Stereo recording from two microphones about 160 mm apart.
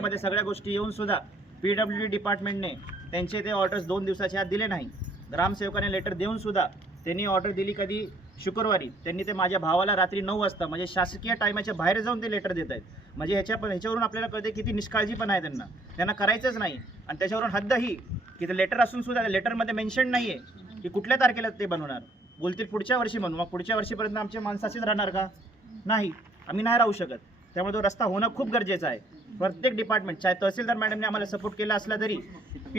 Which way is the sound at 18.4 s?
5° left (ahead or behind).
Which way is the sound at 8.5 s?
25° left (ahead or behind).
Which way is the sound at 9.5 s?
40° left (ahead or behind).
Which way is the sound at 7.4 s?
70° left (ahead or behind).